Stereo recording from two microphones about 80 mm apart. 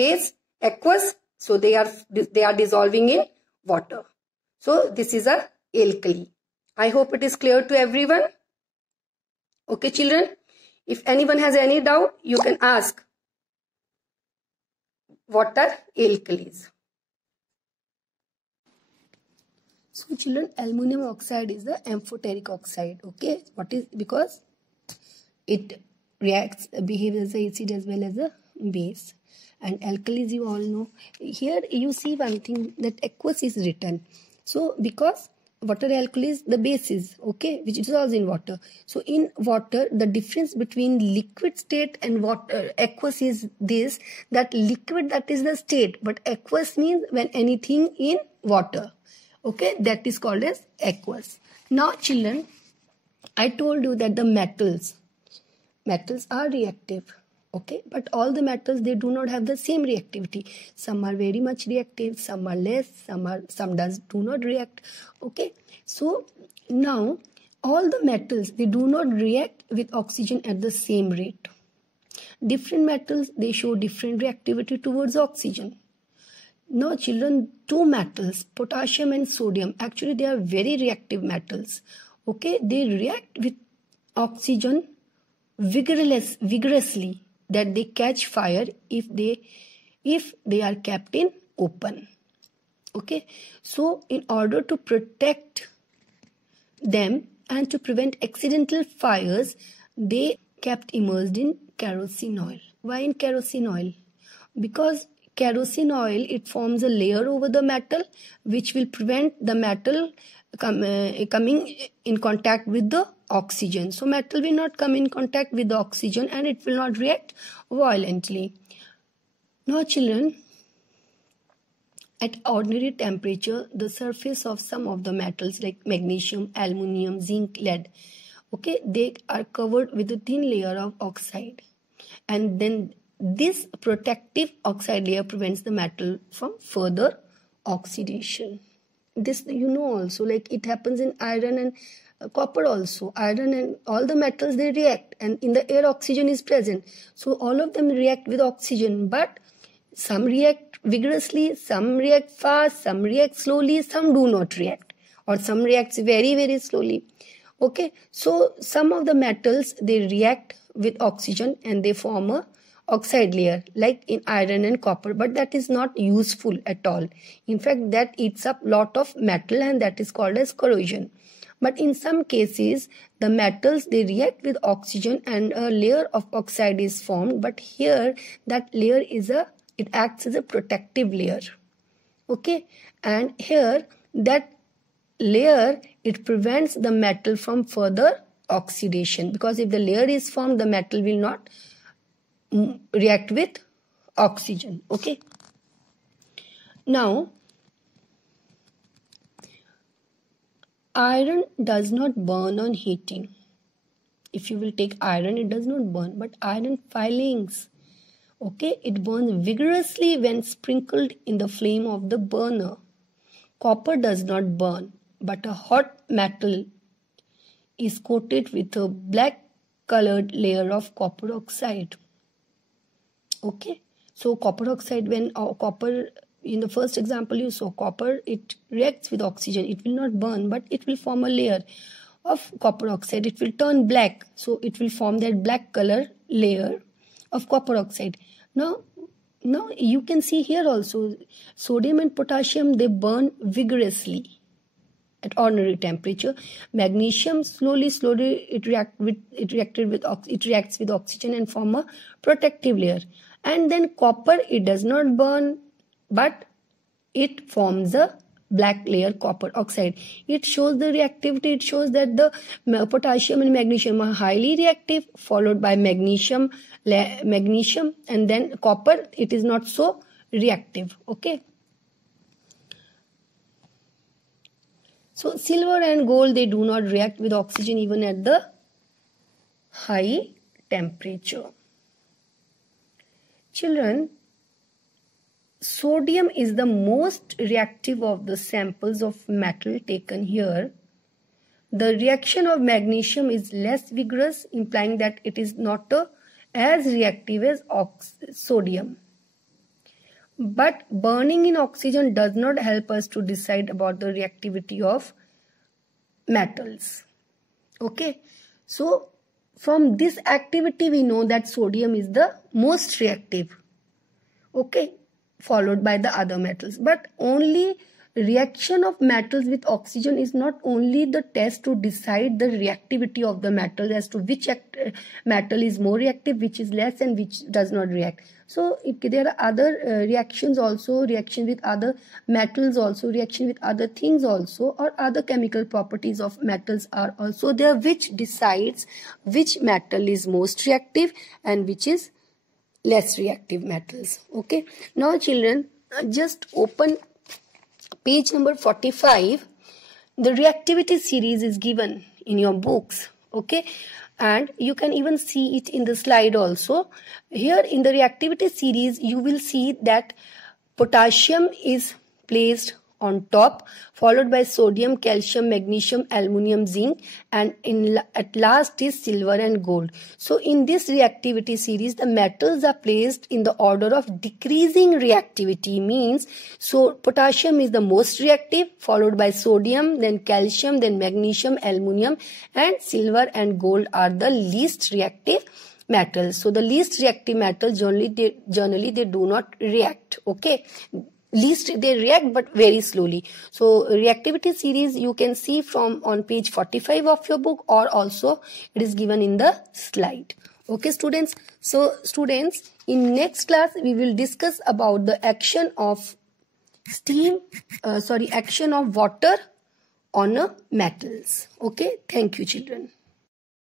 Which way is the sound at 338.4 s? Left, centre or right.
Centre.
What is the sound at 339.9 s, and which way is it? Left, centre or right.
A woman's voice, left.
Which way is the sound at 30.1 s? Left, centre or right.
Centre.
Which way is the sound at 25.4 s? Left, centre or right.
Centre.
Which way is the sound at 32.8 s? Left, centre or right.
Centre.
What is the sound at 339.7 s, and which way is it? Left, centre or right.
A woman's voice, centre.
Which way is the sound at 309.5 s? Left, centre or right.
Left.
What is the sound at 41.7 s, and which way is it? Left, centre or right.
A woman's voice, centre.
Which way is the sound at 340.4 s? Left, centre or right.
Centre.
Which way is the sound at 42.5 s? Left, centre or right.
Left.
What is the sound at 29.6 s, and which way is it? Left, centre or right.
A woman's voice, centre.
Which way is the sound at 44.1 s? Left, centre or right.
Centre.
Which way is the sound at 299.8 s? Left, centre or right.
Left.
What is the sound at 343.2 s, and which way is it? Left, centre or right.
A woman's voice, left.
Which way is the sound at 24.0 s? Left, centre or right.
Centre.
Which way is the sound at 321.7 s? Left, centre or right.
Left.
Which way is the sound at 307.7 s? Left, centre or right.
Left.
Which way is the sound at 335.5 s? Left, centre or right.
Left.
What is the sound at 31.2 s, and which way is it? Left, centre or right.
A woman's voice, centre.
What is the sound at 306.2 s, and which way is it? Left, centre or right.
A woman's voice, left.